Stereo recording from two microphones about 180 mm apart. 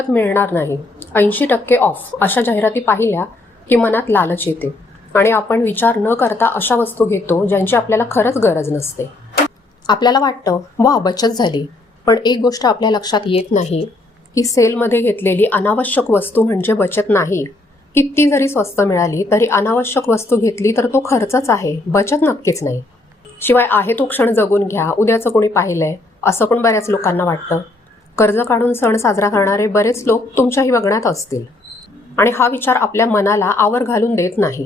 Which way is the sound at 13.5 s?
40° left (ahead or behind).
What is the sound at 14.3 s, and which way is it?
A woman's voice, 20° left (ahead or behind).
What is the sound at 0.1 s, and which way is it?
A woman's voice, 10° left (ahead or behind).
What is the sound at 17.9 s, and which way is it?
A woman's voice, 15° left (ahead or behind).